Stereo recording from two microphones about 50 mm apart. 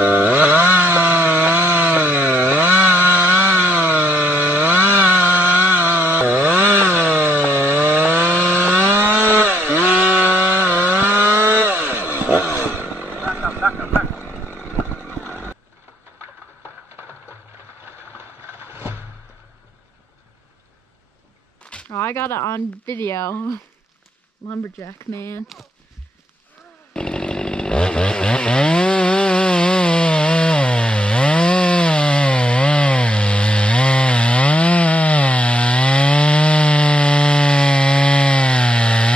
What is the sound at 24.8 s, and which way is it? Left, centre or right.
Speech, left.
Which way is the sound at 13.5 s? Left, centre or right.
Right.